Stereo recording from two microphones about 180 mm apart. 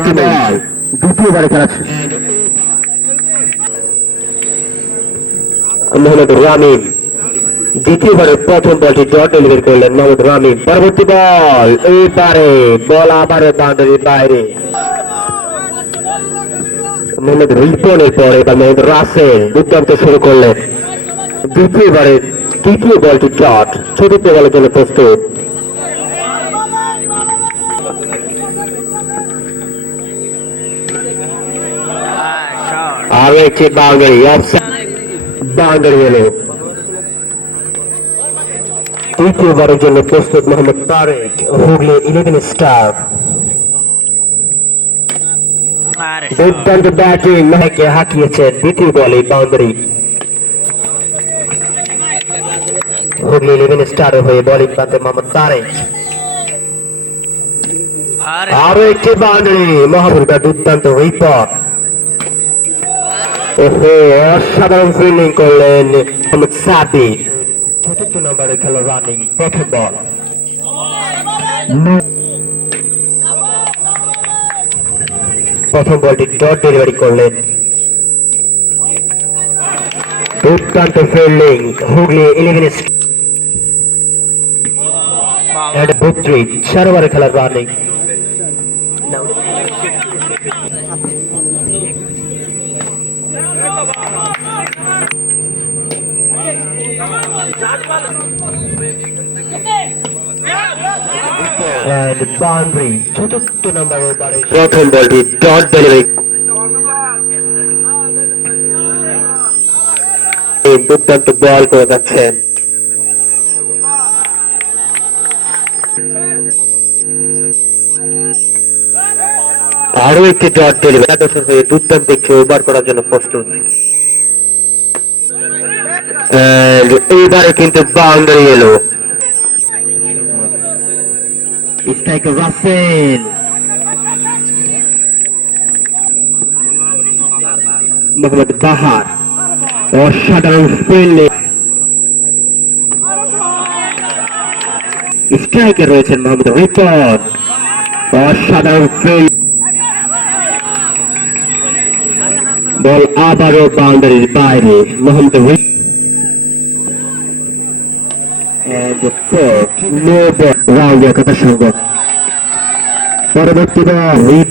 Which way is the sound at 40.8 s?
50° left (ahead or behind).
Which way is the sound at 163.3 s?
45° right (ahead or behind).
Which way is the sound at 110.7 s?
30° right (ahead or behind).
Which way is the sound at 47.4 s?
50° left (ahead or behind).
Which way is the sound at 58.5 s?
40° left (ahead or behind).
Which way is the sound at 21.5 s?
55° left (ahead or behind).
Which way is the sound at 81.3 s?
65° left (ahead or behind).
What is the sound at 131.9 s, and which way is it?
A man's voice, 40° right (ahead or behind).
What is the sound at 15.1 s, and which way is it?
Crowd, 5° left (ahead or behind).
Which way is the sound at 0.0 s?
20° right (ahead or behind).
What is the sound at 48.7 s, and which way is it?
A man's voice, 50° left (ahead or behind).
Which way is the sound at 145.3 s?
45° right (ahead or behind).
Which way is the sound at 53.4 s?
60° left (ahead or behind).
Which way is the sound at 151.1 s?
45° left (ahead or behind).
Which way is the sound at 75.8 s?
45° left (ahead or behind).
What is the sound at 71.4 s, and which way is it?
Music, 45° left (ahead or behind).